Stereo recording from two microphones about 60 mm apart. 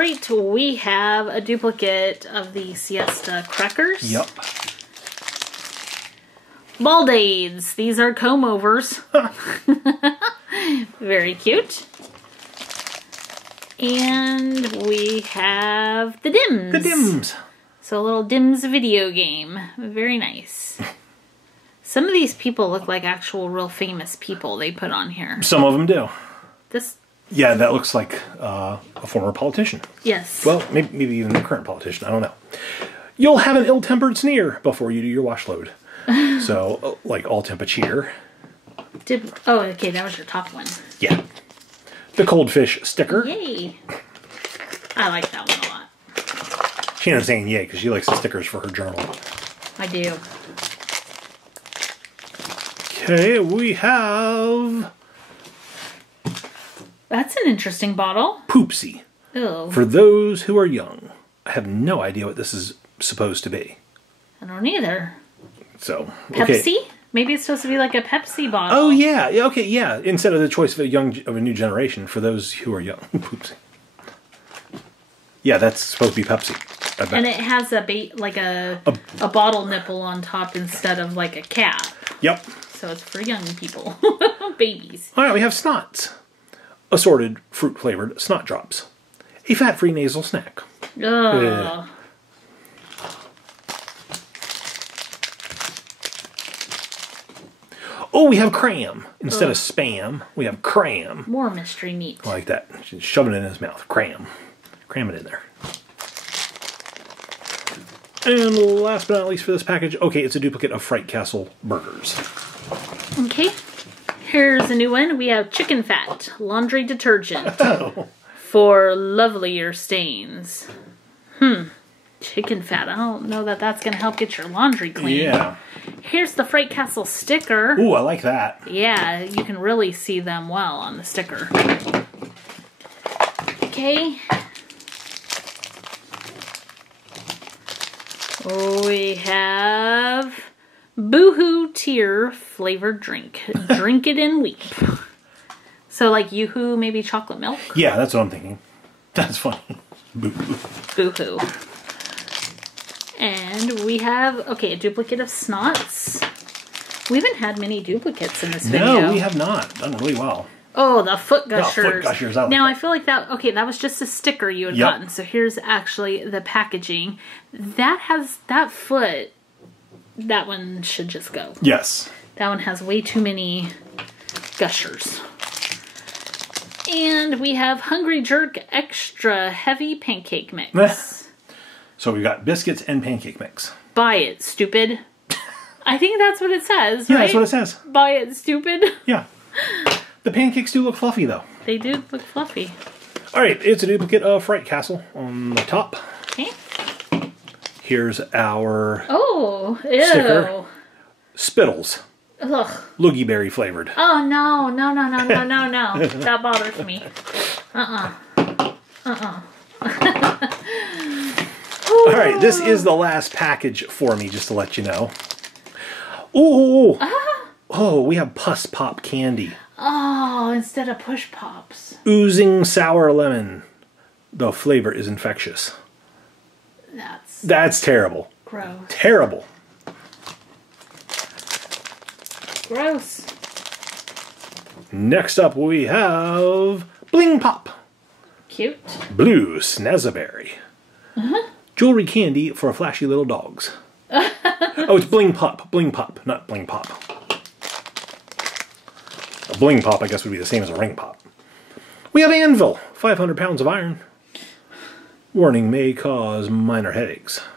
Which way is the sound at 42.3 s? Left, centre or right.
Right.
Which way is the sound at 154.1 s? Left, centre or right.
Left.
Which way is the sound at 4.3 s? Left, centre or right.
Centre.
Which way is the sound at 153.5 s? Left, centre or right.
Centre.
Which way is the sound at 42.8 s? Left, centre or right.
Right.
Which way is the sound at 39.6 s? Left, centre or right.
Centre.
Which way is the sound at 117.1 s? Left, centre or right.
Left.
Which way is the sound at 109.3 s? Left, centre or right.
Right.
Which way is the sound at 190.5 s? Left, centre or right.
Right.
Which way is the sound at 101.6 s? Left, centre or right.
Left.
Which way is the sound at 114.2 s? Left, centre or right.
Left.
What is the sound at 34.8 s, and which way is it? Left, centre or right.
Speech, right.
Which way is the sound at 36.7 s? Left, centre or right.
Right.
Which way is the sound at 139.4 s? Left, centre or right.
Left.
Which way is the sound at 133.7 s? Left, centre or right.
Left.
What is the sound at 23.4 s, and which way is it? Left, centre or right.
Speech, left.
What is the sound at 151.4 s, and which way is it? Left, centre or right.
Crumpling, centre.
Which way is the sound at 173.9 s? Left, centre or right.
Centre.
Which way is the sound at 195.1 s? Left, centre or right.
Right.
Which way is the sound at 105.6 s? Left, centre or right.
Right.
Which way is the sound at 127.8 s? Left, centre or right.
Right.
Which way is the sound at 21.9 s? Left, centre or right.
Left.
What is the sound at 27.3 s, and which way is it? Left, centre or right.
Speech, right.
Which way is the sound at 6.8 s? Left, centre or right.
Left.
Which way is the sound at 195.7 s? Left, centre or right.
Right.